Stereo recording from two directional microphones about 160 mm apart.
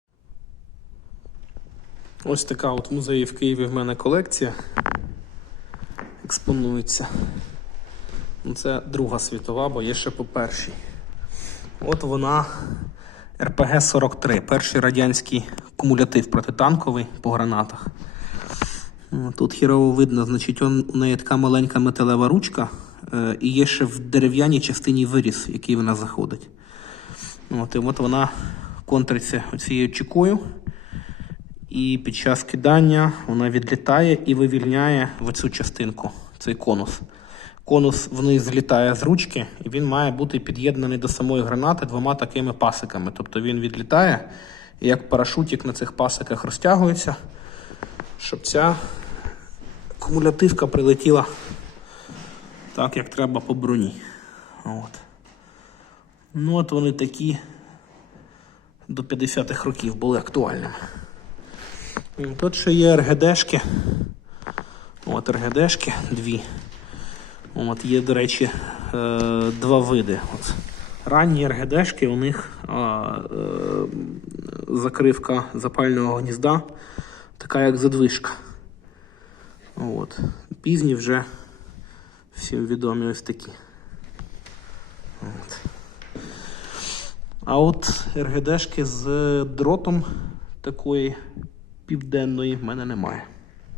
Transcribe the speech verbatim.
Ось така от в музеї в Києві в мене колекція експонується. Це Друга світова, бо є ще по першій. От вона, ер пе ге сорок три, перший радянський кумулятив протитанковий по гранатах. Тут хірово видно, значить, он, у неї така маленька металева ручка, е, і є ще в дерев'яній частині виріз, в який вона заходить. От, і от вона контриться оцією чекою, і під час кидання вона відлітає і вивільняє в оцю частинку, цей конус. Конус вниз злітає з ручки, і він має бути під'єднаний до самої гранати двома такими пасиками. Тобто він відлітає, і як парашутик на цих пасиках розтягується, щоб ця кумулятивка прилетіла так, як треба по броні. От. Ну от вони такі до п'ятдесятих років були актуальними. Тут ще є ер ге дешки. От ер ге дешки дві. От є, до речі, два види. От. Ранні ер ге дешки, у них а, а, закривка запального гнізда така як задвижка. От. Пізні вже всім відомі ось такі. От. А от ер ге дешки з дротом такої південної в мене немає.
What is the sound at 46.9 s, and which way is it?
Speech, 35° left (ahead or behind).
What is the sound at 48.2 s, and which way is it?
Speech, 40° left (ahead or behind).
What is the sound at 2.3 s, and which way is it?
Speech, 40° left (ahead or behind).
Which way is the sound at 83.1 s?
25° left (ahead or behind).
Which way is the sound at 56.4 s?
35° left (ahead or behind).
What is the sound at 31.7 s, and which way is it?
Speech, 40° left (ahead or behind).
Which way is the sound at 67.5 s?
40° left (ahead or behind).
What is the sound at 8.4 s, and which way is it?
Speech, 40° left (ahead or behind).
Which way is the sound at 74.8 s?
10° left (ahead or behind).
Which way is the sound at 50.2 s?
35° left (ahead or behind).